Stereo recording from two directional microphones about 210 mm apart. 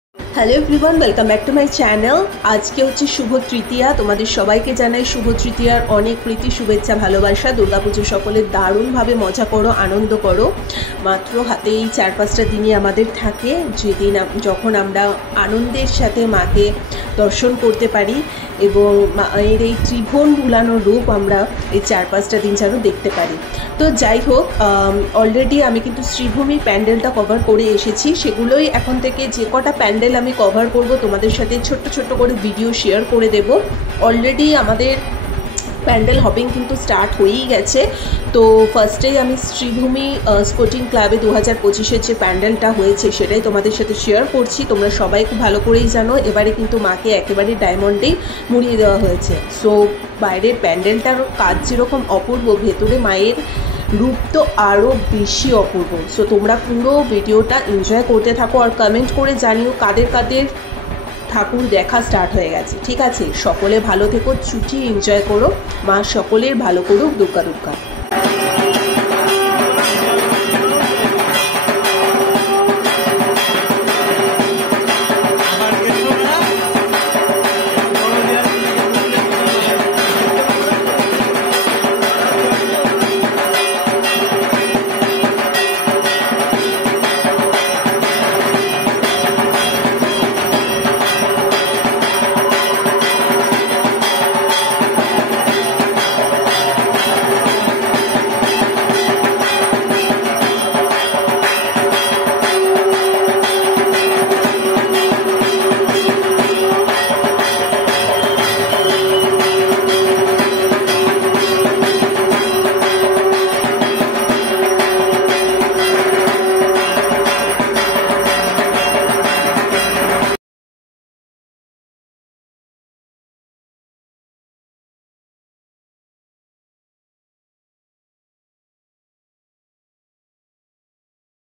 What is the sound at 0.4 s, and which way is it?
A woman's voice, 35° left (ahead or behind).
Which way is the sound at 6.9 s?
30° left (ahead or behind).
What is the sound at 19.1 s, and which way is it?
A woman's voice, 30° left (ahead or behind).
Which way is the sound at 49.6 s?
20° left (ahead or behind).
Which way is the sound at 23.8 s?
25° left (ahead or behind).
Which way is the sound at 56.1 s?
20° left (ahead or behind).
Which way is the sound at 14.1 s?
30° left (ahead or behind).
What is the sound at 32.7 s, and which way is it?
A woman's voice, 25° left (ahead or behind).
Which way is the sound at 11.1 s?
25° left (ahead or behind).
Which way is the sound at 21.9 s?
25° left (ahead or behind).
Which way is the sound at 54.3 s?
15° left (ahead or behind).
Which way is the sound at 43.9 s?
30° left (ahead or behind).